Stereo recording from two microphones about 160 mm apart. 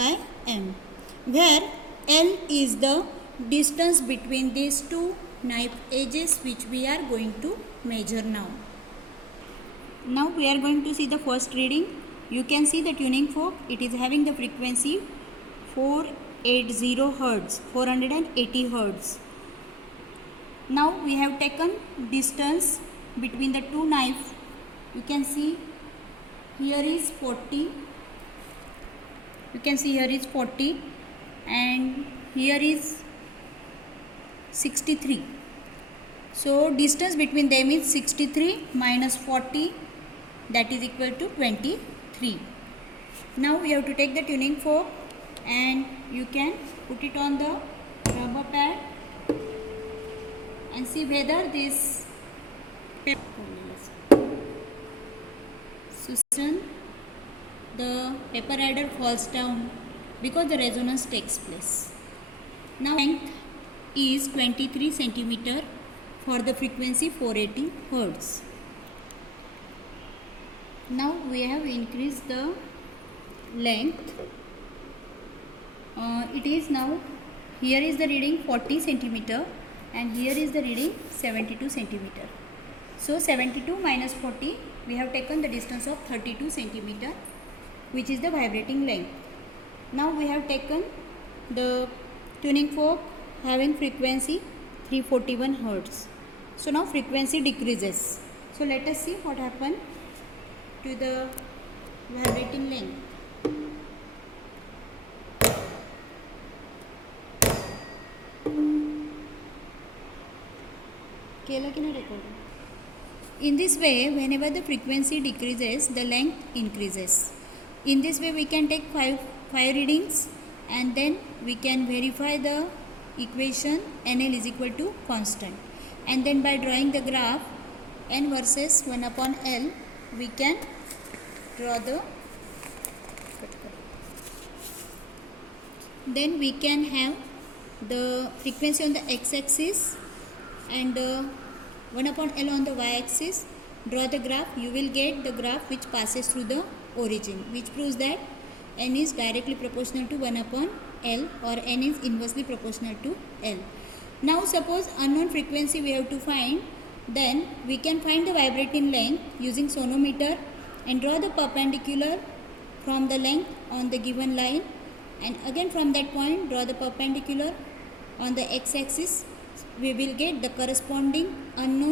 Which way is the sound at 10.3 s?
40° left (ahead or behind).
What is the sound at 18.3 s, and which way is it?
Speech, 45° left (ahead or behind).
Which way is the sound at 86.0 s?
80° left.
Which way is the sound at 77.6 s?
70° left (ahead or behind).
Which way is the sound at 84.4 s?
85° left.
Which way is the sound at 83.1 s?
60° left (ahead or behind).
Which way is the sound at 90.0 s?
55° left (ahead or behind).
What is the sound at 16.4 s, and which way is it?
Speech, 45° left (ahead or behind).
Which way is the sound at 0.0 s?
55° right (ahead or behind).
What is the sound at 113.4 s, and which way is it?
A woman's voice, 55° left (ahead or behind).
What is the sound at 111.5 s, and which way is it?
A woman's voice, 50° left (ahead or behind).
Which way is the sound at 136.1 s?
55° left (ahead or behind).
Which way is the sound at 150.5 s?
60° left (ahead or behind).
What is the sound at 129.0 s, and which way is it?
A woman's voice, 60° left (ahead or behind).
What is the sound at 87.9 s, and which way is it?
A woman's voice, 65° left (ahead or behind).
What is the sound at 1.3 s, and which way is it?
A woman's voice, 55° right (ahead or behind).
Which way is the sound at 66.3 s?
75° left (ahead or behind).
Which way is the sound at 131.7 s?
60° left (ahead or behind).